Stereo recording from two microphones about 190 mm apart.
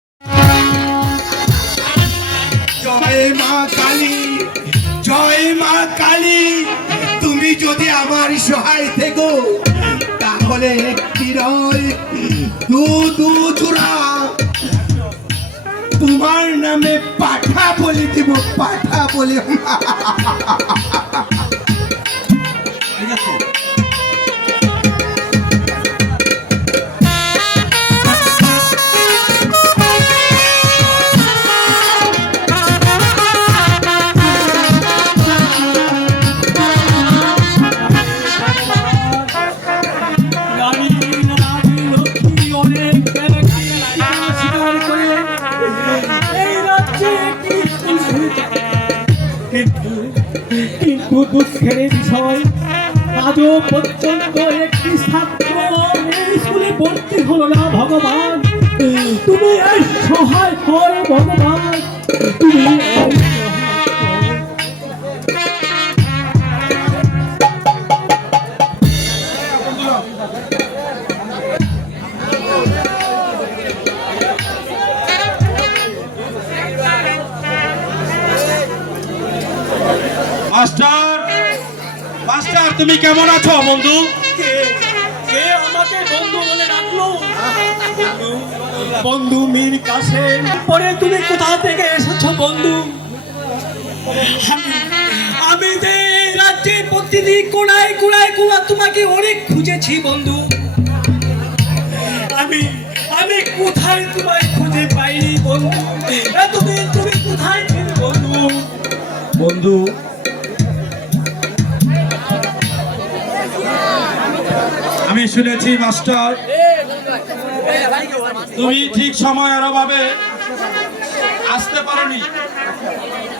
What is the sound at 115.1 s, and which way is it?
A man's voice, 60° left (ahead or behind).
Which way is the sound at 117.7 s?
60° right (ahead or behind).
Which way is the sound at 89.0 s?
25° right (ahead or behind).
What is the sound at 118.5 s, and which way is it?
A man's voice, 25° left (ahead or behind).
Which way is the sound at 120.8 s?
25° left (ahead or behind).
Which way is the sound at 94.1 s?
40° left (ahead or behind).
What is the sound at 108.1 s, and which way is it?
Music, 65° left (ahead or behind).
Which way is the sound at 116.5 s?
40° right (ahead or behind).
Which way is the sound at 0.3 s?
25° left (ahead or behind).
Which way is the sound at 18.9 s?
20° left (ahead or behind).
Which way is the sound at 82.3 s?
40° right (ahead or behind).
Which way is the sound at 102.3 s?
50° left (ahead or behind).